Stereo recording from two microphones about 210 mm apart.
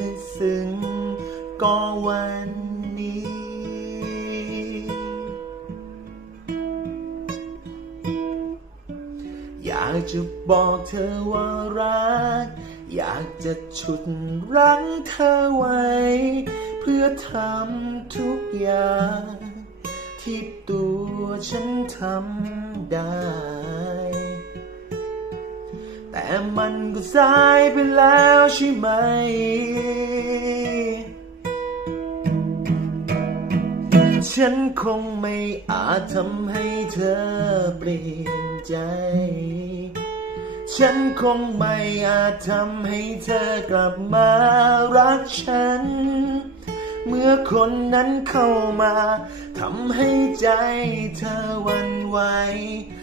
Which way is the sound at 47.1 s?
20° right (ahead or behind).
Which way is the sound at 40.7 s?
20° right (ahead or behind).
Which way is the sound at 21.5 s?
10° right (ahead or behind).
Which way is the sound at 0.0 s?
20° right (ahead or behind).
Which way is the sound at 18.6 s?
20° right (ahead or behind).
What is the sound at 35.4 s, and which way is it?
Music, 20° right (ahead or behind).